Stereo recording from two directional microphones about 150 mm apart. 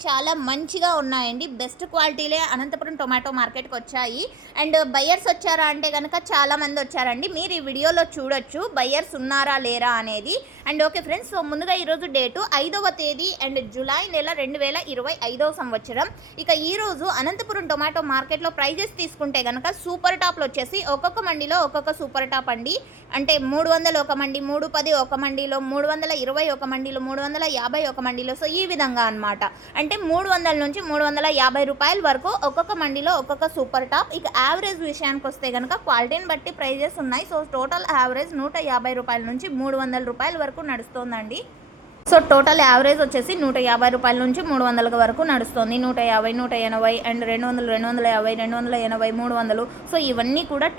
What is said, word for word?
చాలా మంచిగా ఉన్నాయండి. బెస్ట్ క్వాలిటీలే అనంతపురం టొమాటో మార్కెట్కి వచ్చాయి. అండ్ బయ్యర్స్ వచ్చారా అంటే కనుక చాలామంది వచ్చారండి. మీరు ఈ వీడియోలో చూడొచ్చు బయ్యర్స్ ఉన్నారా లేరా అనేది. అండ్ ఓకే ఫ్రెండ్స్, సో ముందుగా ఈరోజు డేటు ఐదవ తేదీ అండ్ జూలై నెల రెండు వేల ఇరవై ఐదవ సంవత్సరం. ఇక ఈరోజు అనంతపురం టొమాటో మార్కెట్లో ప్రైజెస్ తీసుకుంటే కనుక సూపర్ టాప్లు వచ్చేసి ఒక్కొక్క మండిలో ఒక్కొక్క సూపర్ టాప్ అండి. అంటే మూడు వందలు ఒక మండి, మూడు పది ఒక మండిలో, మూడు వందల ఇరవై ఒక మండిలో, మూడు వందల యాభై ఒక మండిలో. సో ఈ విధంగా అనమాట. అంటే మూడు వందల నుంచి మూడు వందల యాభై రూపాయల వరకు ఒక్కొక్క మండిలో ఒక్కొక్క సూపర్ టాప్. ఇక యావరేజ్ విషయానికి వస్తే కనుక క్వాలిటీని బట్టి ప్రైజెస్ ఉన్నాయి. సో టోటల్ యావరేజ్ నూట యాభై రూపాయల నుంచి మూడు వందల రూపాయల వరకు నడుస్తుందండి. సో టోటల్ యావరేజ్ వచ్చేసి నూట యాభై రూపాయల నుంచి మూడు వందల వరకు నడుస్తుంది. నూట యాభై, నూట ఎనభై అండ్ రెండు వందలు, రెండు వందల యాభై, రెండు వందల ఎనభై, మూడు వందలు. సో ఇవన్నీ కూడా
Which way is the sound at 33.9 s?
20° right (ahead or behind).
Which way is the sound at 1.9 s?
45° right (ahead or behind).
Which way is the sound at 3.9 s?
25° right (ahead or behind).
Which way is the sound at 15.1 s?
20° right (ahead or behind).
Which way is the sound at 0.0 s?
30° right (ahead or behind).